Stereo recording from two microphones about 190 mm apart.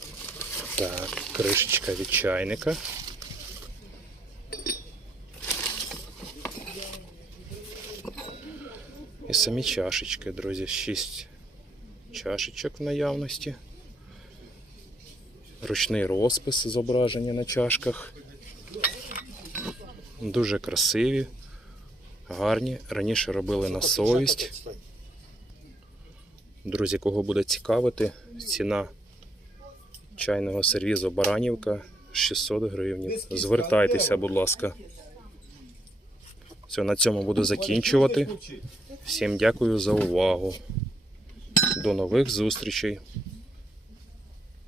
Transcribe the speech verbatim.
Так, кришечка від чайника. І самі чашечки, друзі, шість чашечок в наявності. Ручний розпис зображення на чашках. Дуже красиві, гарні. Раніше робили на совість. Друзі, кого буде цікавити, ціна чайного сервізу Баранівка шістсот гривень. Звертайтеся, будь ласка. Все, на цьому буду закінчувати. Всім дякую за увагу. До нових зустрічей.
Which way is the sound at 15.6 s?
Centre (ahead or behind).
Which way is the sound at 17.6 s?
10° left (ahead or behind).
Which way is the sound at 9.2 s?
Centre (ahead or behind).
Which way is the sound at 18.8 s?
50° left (ahead or behind).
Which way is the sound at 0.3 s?
10° left (ahead or behind).